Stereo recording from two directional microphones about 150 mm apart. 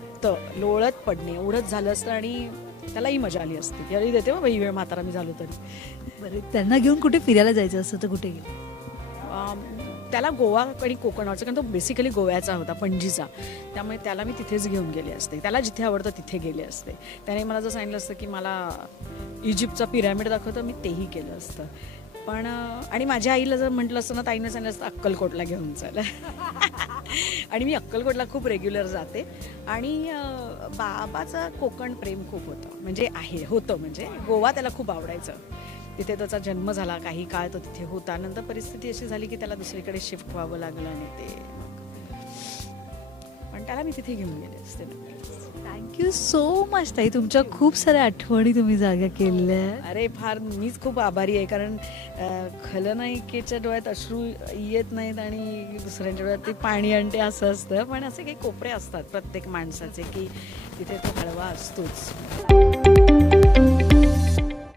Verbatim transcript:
फक्त लोळत पडणे एवढंच झालं असतं आणि त्यालाही मजा आली असते की अरे देते बाबा ही वेळ म्हातारा मी झालो तरी. बरं, त्यांना घेऊन कुठे फिरायला जायचं असतं तर कुठे गेलं? त्याला गोवा आणि कोकण आवडतं कारण तो बेसिकली गोव्याचा होता, पणजीचा, त्यामुळे त्याला मी तिथेच घेऊन गेले असते. त्याला जिथे आवडतं तिथे गेले असते. त्याने मला जर सांगितलं असतं की मला इजिप्तचा पिरॅमिड दाखवतं मी तेही केलं असतं. पण आणि माझ्या आईला जर म्हटलं असतं ना, ताईनं सांगितलं असतं अक्कलकोटला घेऊन चला. आणि मी अक्कलकोटला खूप रेग्युलर जाते. आणि बाबाचं कोकण प्रेम खूप होतं, म्हणजे आहे होतं म्हणजे गोवा त्याला खूप आवडायचं. तिथे त्याचा जन्म झाला, काही काळ तो तिथे होता. नंतर परिस्थिती अशी झाली की त्याला दुसरीकडे शिफ्ट व्हावं लागलं आणि ते पण त्याला मी तिथे घेऊन गेले असते. थँक्यू सो मच ताई, तुमच्या खूप साऱ्या आठवणी तुम्ही जागा केल्या. अरे फार मीच खूप आभारी आहे कारण खलनायिकेच्या डोळ्यात अश्रू येत नाहीत आणि दुसऱ्यांच्या डोळ्यात ते पाणी आणते असं असतं. पण असे काही कोपरे असतात प्रत्येक माणसाचे की तिथे तो हळवा असतोच.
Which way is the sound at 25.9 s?
15° left (ahead or behind).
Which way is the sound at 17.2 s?
20° left (ahead or behind).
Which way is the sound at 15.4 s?
20° left (ahead or behind).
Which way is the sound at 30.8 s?
25° left (ahead or behind).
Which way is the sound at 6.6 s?
15° left (ahead or behind).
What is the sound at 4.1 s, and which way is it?
Speech, 20° left (ahead or behind).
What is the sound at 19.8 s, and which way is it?
A woman's voice, 20° left (ahead or behind).